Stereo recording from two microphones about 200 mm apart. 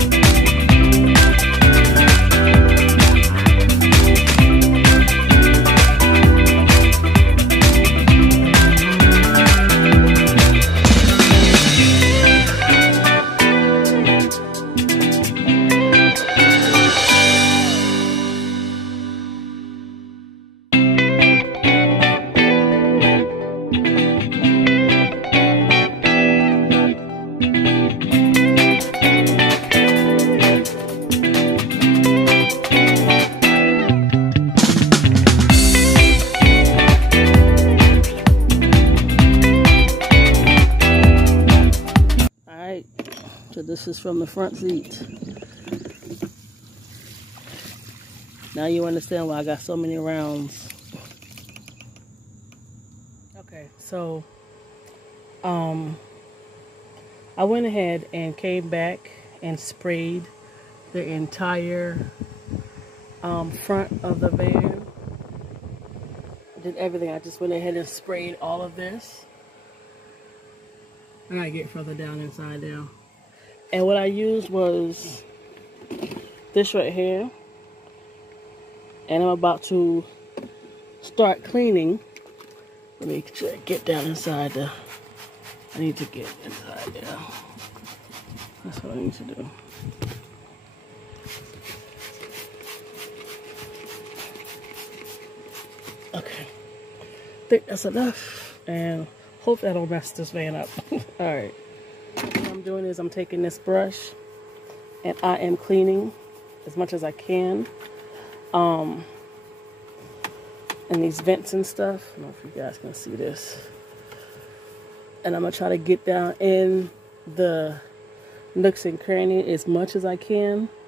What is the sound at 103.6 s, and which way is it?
Speech, 10° right (ahead or behind).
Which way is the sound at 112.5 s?
20° right (ahead or behind).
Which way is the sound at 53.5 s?
5° right (ahead or behind).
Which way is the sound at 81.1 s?
20° left (ahead or behind).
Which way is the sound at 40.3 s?
Centre (ahead or behind).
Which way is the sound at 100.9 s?
10° left (ahead or behind).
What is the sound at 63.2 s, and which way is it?
Speech, 10° right (ahead or behind).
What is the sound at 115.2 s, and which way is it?
Speech, 15° right (ahead or behind).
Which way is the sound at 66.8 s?
5° right (ahead or behind).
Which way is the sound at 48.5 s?
5° right (ahead or behind).